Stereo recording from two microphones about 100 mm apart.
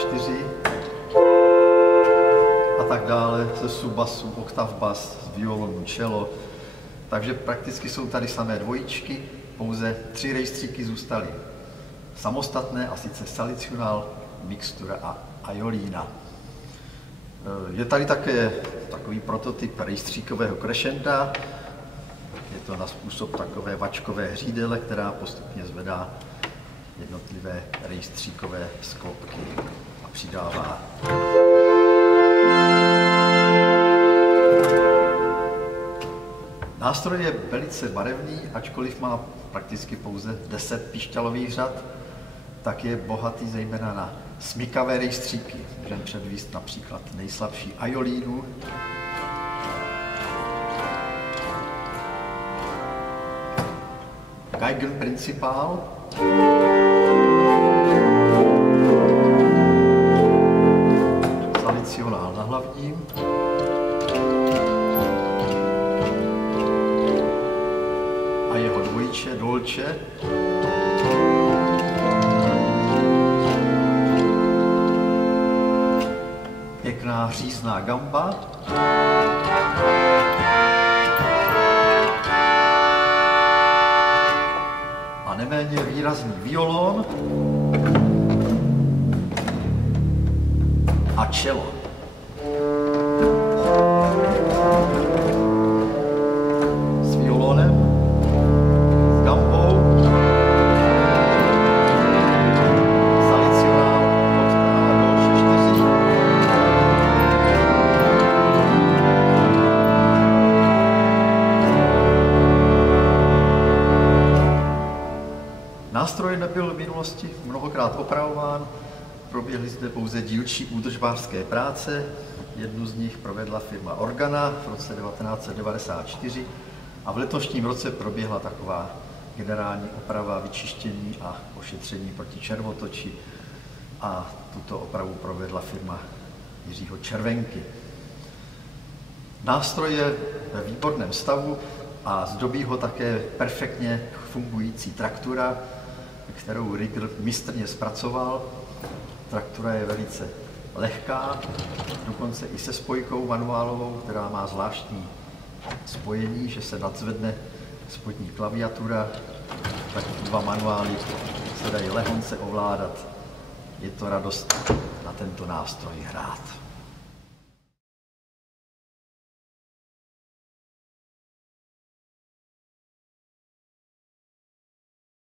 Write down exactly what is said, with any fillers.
čtyři a tak dále, ze subbasů, oktav bas, z violonu, cello. Takže prakticky jsou tady samé dvojičky, pouze tři rejstříky zůstaly samostatné, a sice Salicionál, Mixtura a Aiolina. Je tady také takový prototyp rejstříkového crescenda. Je to na způsob takové vačkové hřídele, která postupně zvedá jednotlivé rejstříkové sklopky a přidává. Nástroj je velice barevný, ačkoliv má prakticky pouze deset pišťalových řad, tak je bohatý zejména na smykavé rejstříky. Můžeme předvíst například nejslabší Aiolínu, Geigen Principál, Salicionál na hlavním, a jeho dvojiče Dolce, pěkná hřízná gamba, a neméně výrazný violon a cello. S violonem, s gambou, Salicionál, oktáva Dolce čtyři, nástroj nebyl v minulosti mnohokrát opravován, proběhly zde pouze dílčí údržbářské práce. Jednu z nich provedla firma Organa v roce devatenáct set devadesát čtyři a v letošním roce proběhla taková generální oprava, vyčištění a ošetření proti červotoči a tuto opravu provedla firma Jiřího Červenky. Nástroj je ve výborném stavu a zdobí ho také perfektně fungující traktura, kterou Riegl mistrně zpracoval. Traktura je velice lehká, dokonce i se spojkou manuálovou, která má zvláštní spojení, že se nadzvedne spodní klaviatura, tak dva manuály se dají lehonce ovládat. Je to radost na tento nástroj hrát.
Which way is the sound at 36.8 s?
10° left (ahead or behind).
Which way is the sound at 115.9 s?
10° left (ahead or behind).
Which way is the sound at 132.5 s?
5° left (ahead or behind).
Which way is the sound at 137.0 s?
10° left (ahead or behind).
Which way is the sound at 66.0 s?
5° right (ahead or behind).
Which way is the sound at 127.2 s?
10° left (ahead or behind).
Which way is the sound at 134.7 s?
15° left (ahead or behind).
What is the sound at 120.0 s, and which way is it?
Speech, 5° left (ahead or behind).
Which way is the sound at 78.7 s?
15° left (ahead or behind).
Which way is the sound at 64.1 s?
Centre (ahead or behind).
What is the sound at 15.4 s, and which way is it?
Speech, 10° left (ahead or behind).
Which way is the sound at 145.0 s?
10° left (ahead or behind).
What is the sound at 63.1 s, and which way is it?
Organ, 5° left (ahead or behind).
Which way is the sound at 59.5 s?
10° left (ahead or behind).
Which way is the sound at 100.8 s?
5° left (ahead or behind).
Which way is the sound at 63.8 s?
15° right (ahead or behind).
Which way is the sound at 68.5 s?
5° left (ahead or behind).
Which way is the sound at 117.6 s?
10° left (ahead or behind).